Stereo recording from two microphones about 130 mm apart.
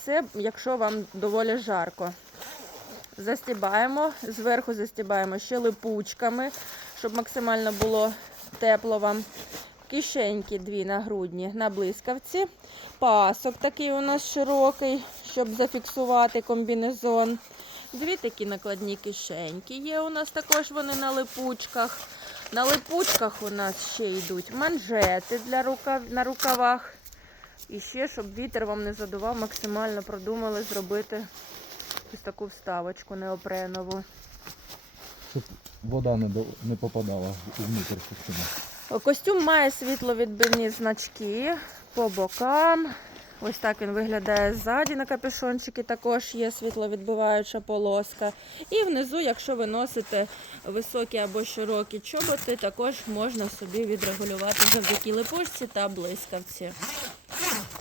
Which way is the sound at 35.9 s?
65° right (ahead or behind).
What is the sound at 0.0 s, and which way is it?
Speech, 30° right (ahead or behind).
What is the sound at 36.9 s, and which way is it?
Speech, 50° right (ahead or behind).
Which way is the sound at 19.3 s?
40° right (ahead or behind).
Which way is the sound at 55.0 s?
55° right (ahead or behind).